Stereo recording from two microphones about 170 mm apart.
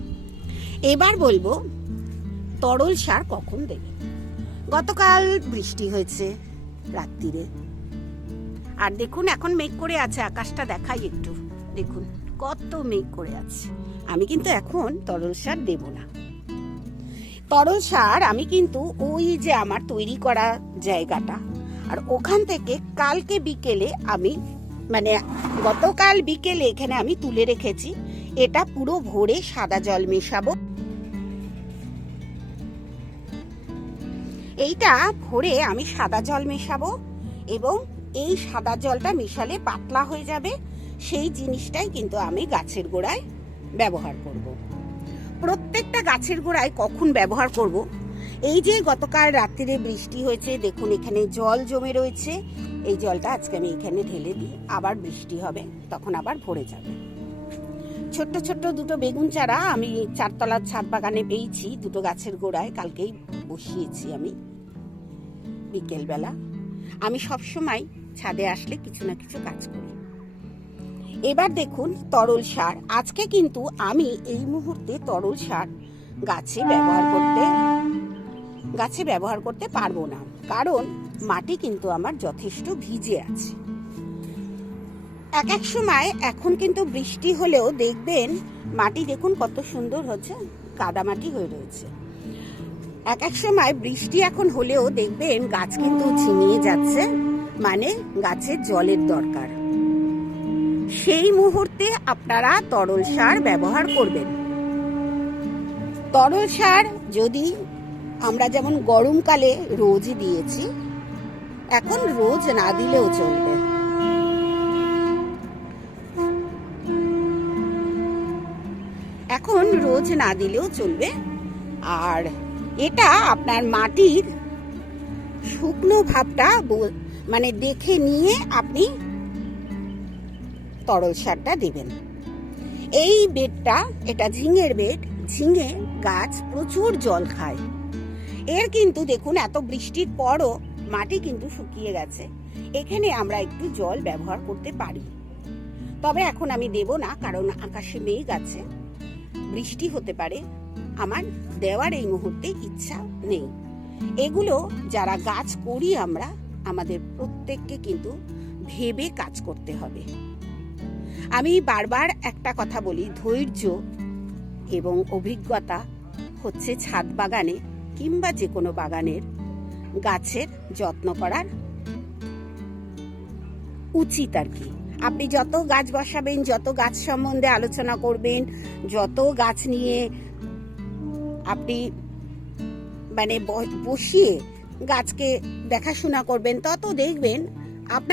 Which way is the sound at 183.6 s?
Centre (ahead or behind).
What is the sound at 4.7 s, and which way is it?
Speech, 20° right (ahead or behind).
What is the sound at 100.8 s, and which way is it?
Speech, 10° left (ahead or behind).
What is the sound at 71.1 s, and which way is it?
Speech, 10° left (ahead or behind).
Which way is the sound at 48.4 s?
25° left (ahead or behind).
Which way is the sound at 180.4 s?
Centre (ahead or behind).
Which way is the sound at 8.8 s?
10° right (ahead or behind).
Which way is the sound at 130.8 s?
20° left (ahead or behind).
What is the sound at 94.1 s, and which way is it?
Speech, 10° left (ahead or behind).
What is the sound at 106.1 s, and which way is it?
Speech, 10° left (ahead or behind).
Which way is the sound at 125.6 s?
15° left (ahead or behind).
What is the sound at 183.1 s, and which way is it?
Speech, 15° left (ahead or behind).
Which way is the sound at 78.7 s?
Centre (ahead or behind).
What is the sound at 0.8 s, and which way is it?
Speech, 35° right (ahead or behind).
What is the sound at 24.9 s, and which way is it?
Speech, 15° right (ahead or behind).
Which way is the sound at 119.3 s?
Centre (ahead or behind).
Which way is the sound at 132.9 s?
10° left (ahead or behind).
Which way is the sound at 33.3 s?
Centre (ahead or behind).